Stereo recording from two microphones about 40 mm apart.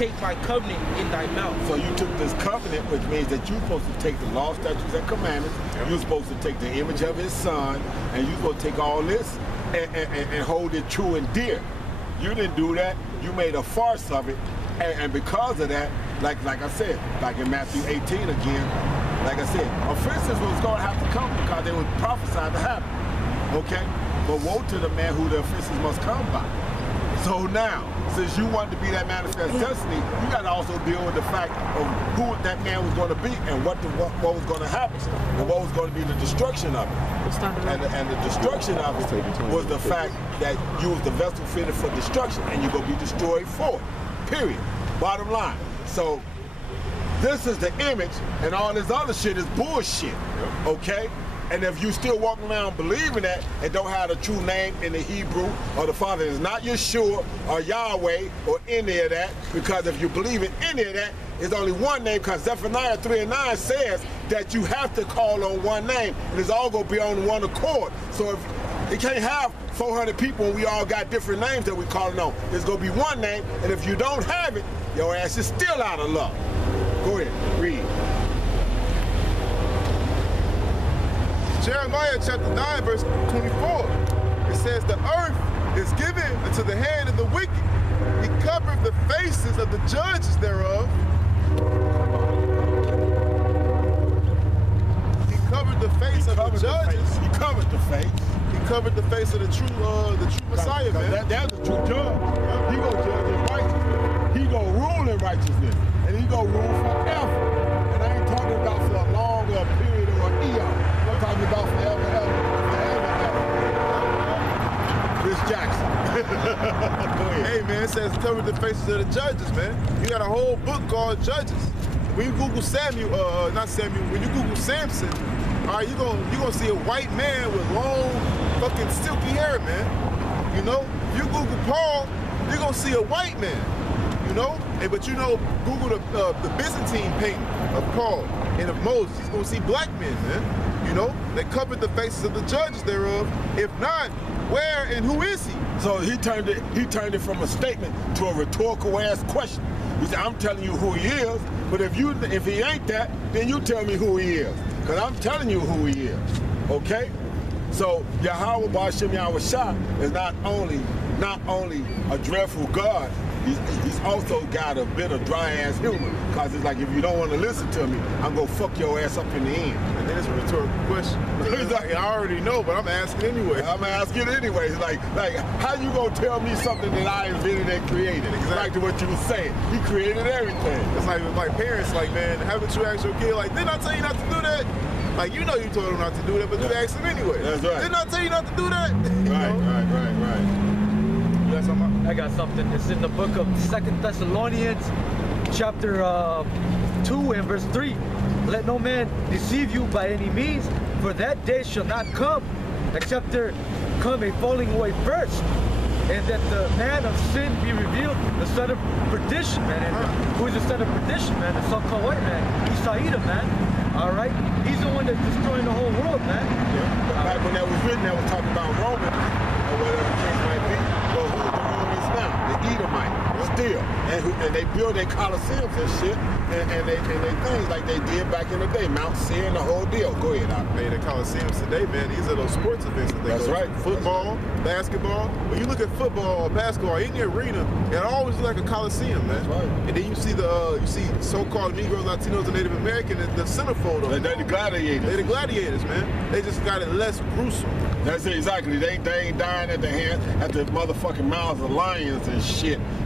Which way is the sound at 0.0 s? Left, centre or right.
Centre.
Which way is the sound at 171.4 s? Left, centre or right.
Centre.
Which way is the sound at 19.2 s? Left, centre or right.
Centre.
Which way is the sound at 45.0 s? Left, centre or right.
Centre.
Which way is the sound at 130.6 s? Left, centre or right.
Centre.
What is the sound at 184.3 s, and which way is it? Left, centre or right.
Vehicle, centre.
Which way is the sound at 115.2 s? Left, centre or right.
Centre.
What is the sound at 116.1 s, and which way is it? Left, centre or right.
Speech, centre.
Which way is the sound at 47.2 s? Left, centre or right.
Centre.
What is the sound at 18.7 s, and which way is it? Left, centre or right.
Vehicle, right.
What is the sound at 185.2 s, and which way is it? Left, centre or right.
Speech, centre.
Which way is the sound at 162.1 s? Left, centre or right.
Centre.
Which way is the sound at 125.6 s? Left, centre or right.
Centre.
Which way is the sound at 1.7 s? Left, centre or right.
Centre.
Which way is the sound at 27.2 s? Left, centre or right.
Centre.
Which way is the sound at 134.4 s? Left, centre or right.
Centre.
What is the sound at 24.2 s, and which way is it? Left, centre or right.
Speech, centre.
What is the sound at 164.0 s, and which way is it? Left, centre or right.
Speech, centre.